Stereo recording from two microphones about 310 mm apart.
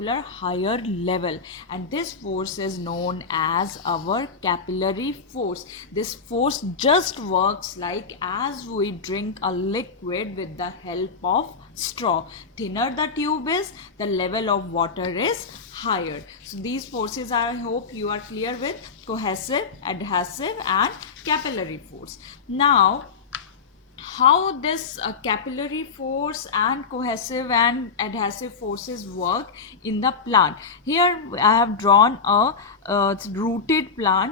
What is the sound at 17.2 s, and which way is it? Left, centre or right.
Speech, centre.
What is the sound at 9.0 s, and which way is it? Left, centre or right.
A woman's voice, centre.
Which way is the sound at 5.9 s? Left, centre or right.
Centre.